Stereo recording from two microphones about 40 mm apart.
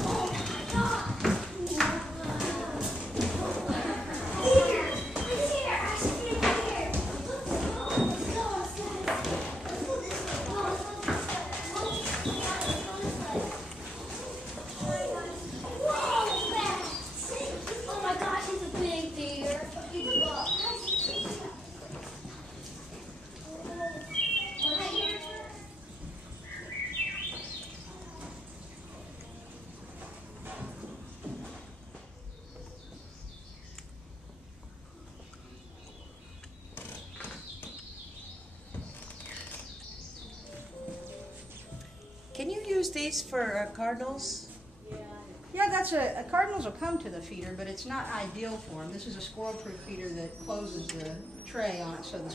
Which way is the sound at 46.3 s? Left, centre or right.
Right.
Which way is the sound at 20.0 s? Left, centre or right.
Centre.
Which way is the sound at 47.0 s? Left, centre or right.
Centre.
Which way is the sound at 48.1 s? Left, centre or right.
Centre.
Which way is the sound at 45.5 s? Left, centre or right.
Right.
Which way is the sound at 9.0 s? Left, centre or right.
Centre.